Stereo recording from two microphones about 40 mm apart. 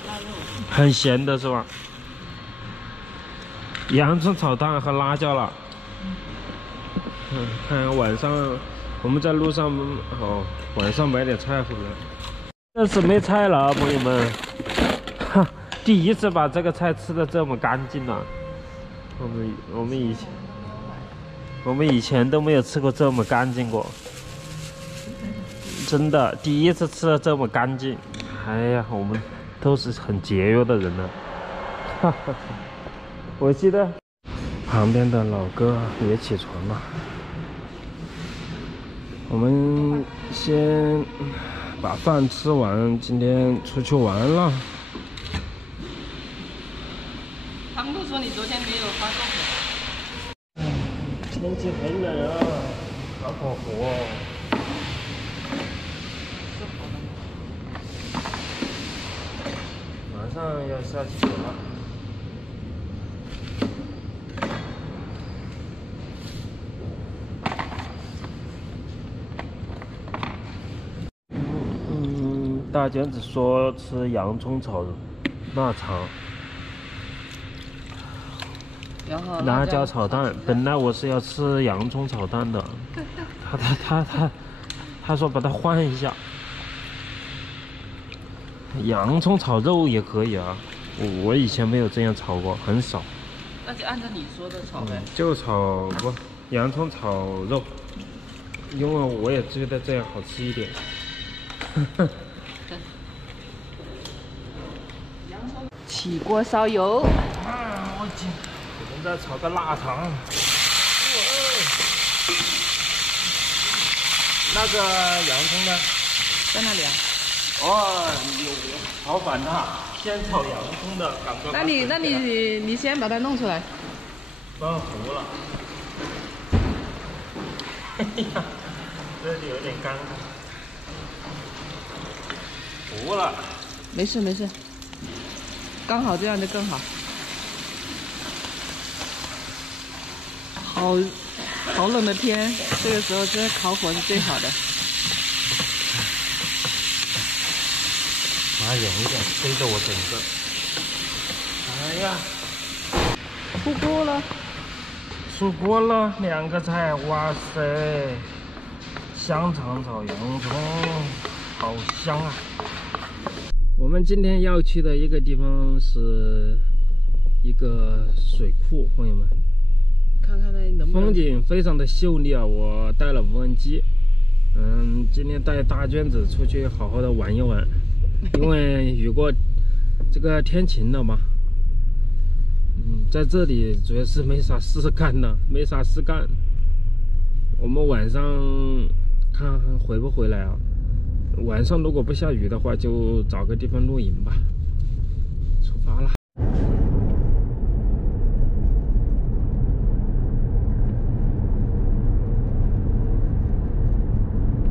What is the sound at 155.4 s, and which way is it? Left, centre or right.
Speech, centre.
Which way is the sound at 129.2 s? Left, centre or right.
Right.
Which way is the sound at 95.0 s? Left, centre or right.
Right.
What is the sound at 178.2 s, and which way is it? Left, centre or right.
Speech, right.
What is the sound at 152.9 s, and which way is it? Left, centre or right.
Steam, right.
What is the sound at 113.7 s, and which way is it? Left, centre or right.
Speech, right.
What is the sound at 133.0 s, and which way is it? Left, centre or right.
Speech, right.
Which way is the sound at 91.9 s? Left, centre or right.
Right.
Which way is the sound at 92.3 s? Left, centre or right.
Right.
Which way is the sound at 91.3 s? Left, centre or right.
Right.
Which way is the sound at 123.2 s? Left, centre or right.
Centre.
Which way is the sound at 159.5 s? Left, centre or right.
Right.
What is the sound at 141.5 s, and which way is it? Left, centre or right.
Frying, right.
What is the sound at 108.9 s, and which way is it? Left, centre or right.
Rub, centre.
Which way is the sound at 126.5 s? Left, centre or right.
Centre.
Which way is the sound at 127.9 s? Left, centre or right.
Right.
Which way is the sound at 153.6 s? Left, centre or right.
Centre.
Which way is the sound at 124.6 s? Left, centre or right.
Right.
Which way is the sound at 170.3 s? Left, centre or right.
Right.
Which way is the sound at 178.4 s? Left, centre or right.
Centre.